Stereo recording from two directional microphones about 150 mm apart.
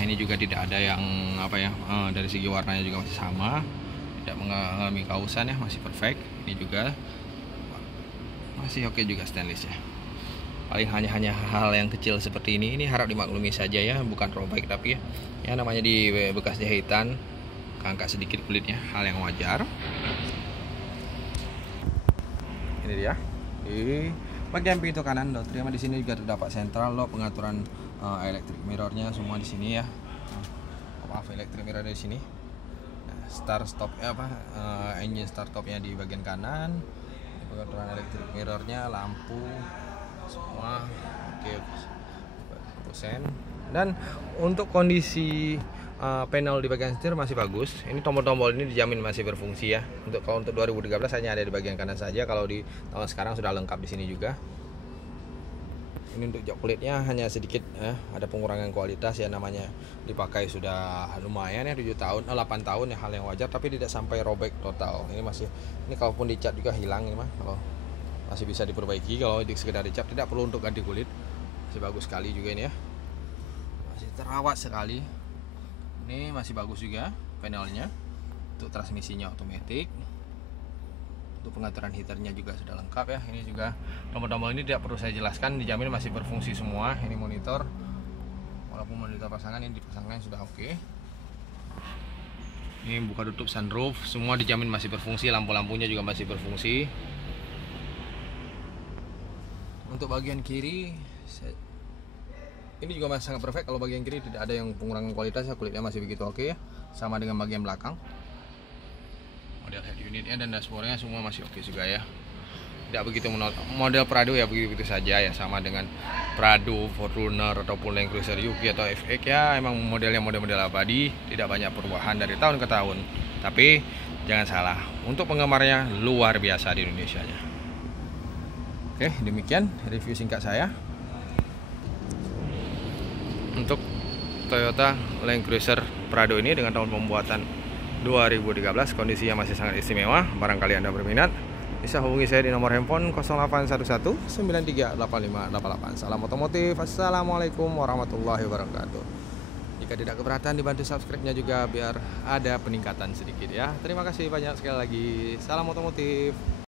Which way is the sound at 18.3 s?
Centre (ahead or behind).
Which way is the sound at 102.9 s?
15° left (ahead or behind).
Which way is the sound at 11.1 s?
5° right (ahead or behind).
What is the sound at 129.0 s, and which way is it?
Speech, 15° left (ahead or behind).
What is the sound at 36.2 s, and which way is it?
A man's voice, 10° left (ahead or behind).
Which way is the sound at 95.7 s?
15° right (ahead or behind).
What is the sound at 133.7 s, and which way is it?
Speech, centre (ahead or behind).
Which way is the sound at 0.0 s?
5° right (ahead or behind).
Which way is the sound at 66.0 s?
25° left (ahead or behind).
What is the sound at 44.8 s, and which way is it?
Speech, 10° left (ahead or behind).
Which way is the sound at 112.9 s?
5° left (ahead or behind).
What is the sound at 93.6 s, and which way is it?
Speech, 10° right (ahead or behind).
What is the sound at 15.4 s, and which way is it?
Speech, 5° left (ahead or behind).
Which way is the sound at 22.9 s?
10° left (ahead or behind).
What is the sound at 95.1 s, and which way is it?
Speech, 25° right (ahead or behind).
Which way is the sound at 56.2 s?
20° left (ahead or behind).